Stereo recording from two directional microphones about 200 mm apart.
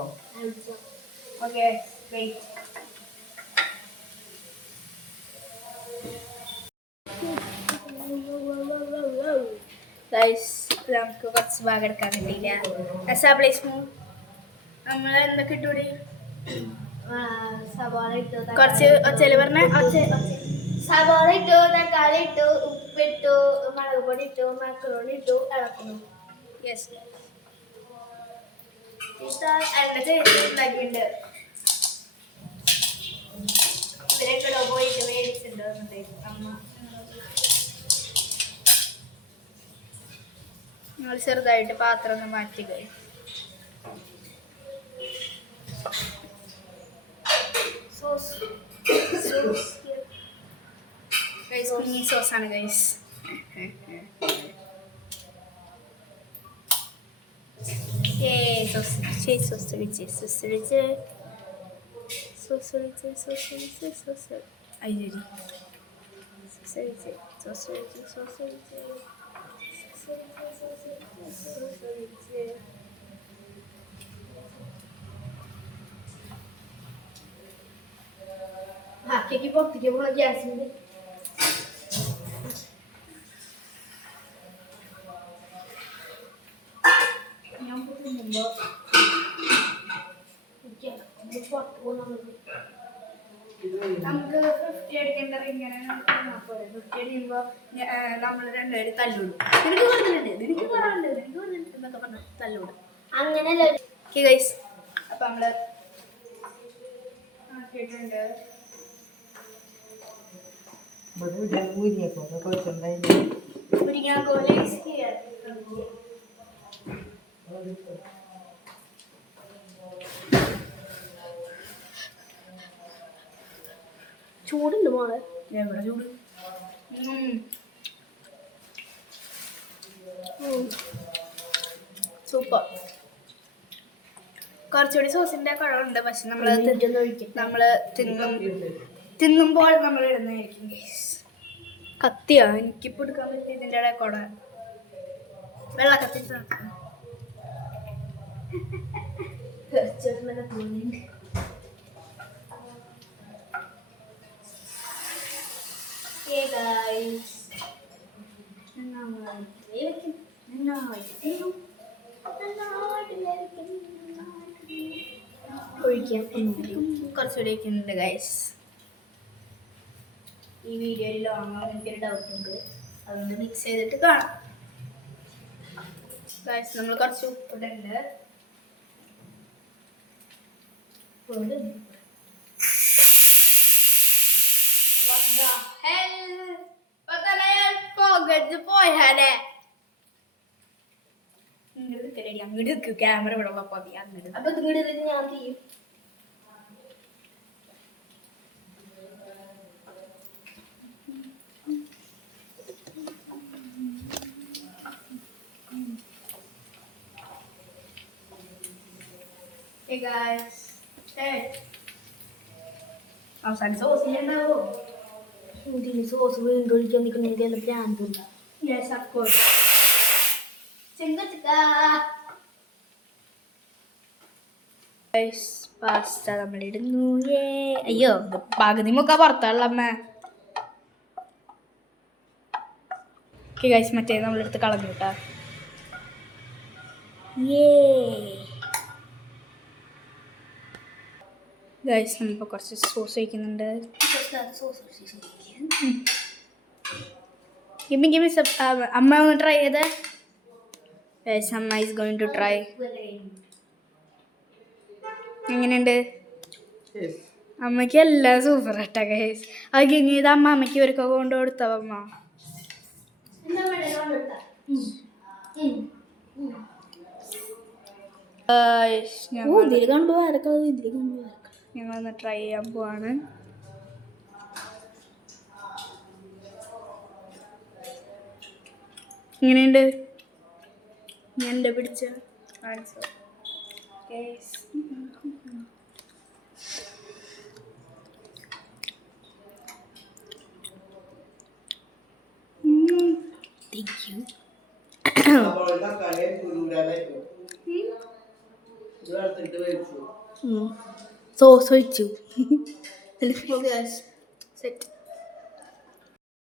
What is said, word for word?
Okay, wait. Guys, നമുക്ക് കുറച്ച് ഭാഗം എടുക്കാൻ കിട്ടിയില്ല. നമ്മൾ എന്തൊക്കെ ഇട്ടൂടി? സവാള ഇട്ടു, കുറച്ച് ഒച്ചല് പറഞ്ഞ സവാള ഇട്ടു, തക്കാളി ഇട്ടു, ഉപ്പിട്ടു, മുളക് പൊടി ഇട്ടു, മക്രോണി ഇട്ടു, ഇളക്കുന്നു. യെസ്, എണ്ണ ചെയ്ത് ഉണ്ടാക്കിയിട്ടുണ്ട്. ഇതിലേക്കോ പോയിട്ട് മേടിച്ചിട്ടുണ്ടോ അമ്മ. നിങ്ങൾ ചെറുതായിട്ട് പാത്രം ഒന്ന് മാറ്റി കഴിയും. കുഞ്ഞി സോസാണ് ഗൈസ്. ബാക്കിക്ക് പൊത്തിക്ക് പോണ ഗ്യാസിന്റെ ഞാൻ പൊട്ടുമ്പോ പുറത്ത് പോകുന്നത് നമുക്ക് ഫിഫ്റ്റി അടിക്കേണ്ടത് ഇങ്ങനെ പോലെ ഫിഫ്റ്റി അടിക്കുമ്പോൾ നമ്മൾ രണ്ടുപേരും തല്ലൂടും. നിനക്ക് പറഞ്ഞിട്ടുണ്ട്, നിനക്ക് പറയാനുണ്ട്, നിനക്ക് പറഞ്ഞിട്ടുണ്ട് എന്നൊക്കെ പറഞ്ഞ തല്ലൂടും. അങ്ങനെയല്ല ഗൈസ്. അപ്പം നമ്മൾ ആക്കിയിട്ടുണ്ട്. മുരിങ്ങാക്കോല് ചൂടുണ്ട് മോളെ. എവിടെ ചൂട്? സൂപ്പർ. കുറച്ചുകൂടി സോസിന്റെ കുഴപ്പമുണ്ട്, പക്ഷെ നമ്മള് നമ്മള് തിന്നും തിന്നുമ്പോൾ നമ്മൾ ഇടുന്നതായിരിക്കും. കത്തിയാ എനിക്കിപ്പോൾ എടുക്കാൻ പറ്റിയ ഇതിൻ്റെ ഇടയിൽ കൂടെ വെള്ള കത്തി ഒഴിക്കാൻ കുറച്ചുകൂടി ഒഴിക്കുന്നുണ്ട് ഗൈസ്. ഈ വീഡിയോയിൽ വാങ്ങാൻ എനിക്കൊരു ഡൗട്ടുണ്ട്, അതുകൊണ്ട് മിക്സ് ചെയ്തിട്ട് കാണാം. ഗൈസ്, നമ്മൾ കുറച്ച് ഉപ്പിടുന്നുണ്ട്. പോയാലേ അങ്ങോട്ട് ക്യാമറ വിടുമ്പോ അപ്പൊ ഇങ്ങോട്ട് ഞാൻ ചെയ്യും. Hey guys, hey. അവസാനം സോസിലുണ്ടാവോ? ഇതിന് സോസ് വീണ്ടും ഒഴിക്കാൻ നിൽക്കുന്ന പ്രാന്തുണ്ട്. Yes, of course. പാസ്ത നമ്മളിടുന്നു. അയ്യോ, പകുതി മുക്ക പുറത്തുള്ള അമ്മ. ഓക്കെ ഗൈസ്, മറ്റേ നമ്മളെടുത്ത് കളഞ്ഞു കേട്ടാ. ഗൈസ്, നമ്മളിപ്പോൾ കുറച്ച് സോസ് ഒഴിക്കുന്നുണ്ട്. Give me, give me some. Uh, Amma, want to try it? Yes, Amma is going to try. എങ്ങനെയുണ്ട്? അമ്മയ്ക്ക് എല്ലാം സൂപ്പർ ആട്ടാ ഗൈസ്. അത് ഇനിയത് അമ്മ അമ്മയ്ക്ക് ഇവർക്ക് കൊണ്ട് കൊടുത്തവ അമ്മ. ഞങ്ങളൊന്ന് ട്രൈ ചെയ്യാൻ പോവാണ്. ഇങ്ങനെയുണ്ട്? ഞാൻ എൻ്റെ പിടിച്ച ആൻസർ സോസ് ഒഴിച്ചു. സെറ്റ്.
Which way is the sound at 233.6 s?
Centre (ahead or behind).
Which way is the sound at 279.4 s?
Centre (ahead or behind).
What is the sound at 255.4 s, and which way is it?
Speech, centre (ahead or behind).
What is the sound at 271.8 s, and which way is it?
A woman's voice, 5° left (ahead or behind).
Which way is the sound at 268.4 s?
Centre (ahead or behind).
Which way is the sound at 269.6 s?
25° right (ahead or behind).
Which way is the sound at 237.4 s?
Centre (ahead or behind).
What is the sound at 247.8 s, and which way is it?
Speech, centre (ahead or behind).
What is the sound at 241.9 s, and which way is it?
Speech, centre (ahead or behind).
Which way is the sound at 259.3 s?
5° left (ahead or behind).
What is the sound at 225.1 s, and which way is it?
Speech, 5° left (ahead or behind).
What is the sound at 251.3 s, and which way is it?
Speech, centre (ahead or behind).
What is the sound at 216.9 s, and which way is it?
Speech, 50° left (ahead or behind).